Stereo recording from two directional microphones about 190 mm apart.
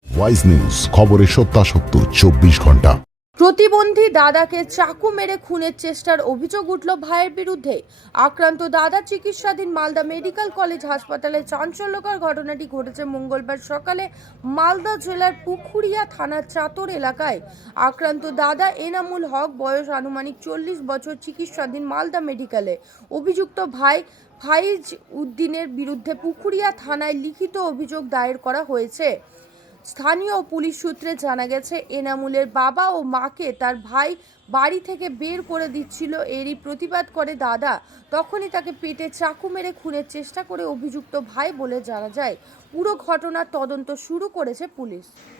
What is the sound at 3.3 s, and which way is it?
A woman's voice, 20° right (ahead or behind).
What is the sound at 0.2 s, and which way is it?
Speech, centre (ahead or behind).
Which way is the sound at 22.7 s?
15° right (ahead or behind).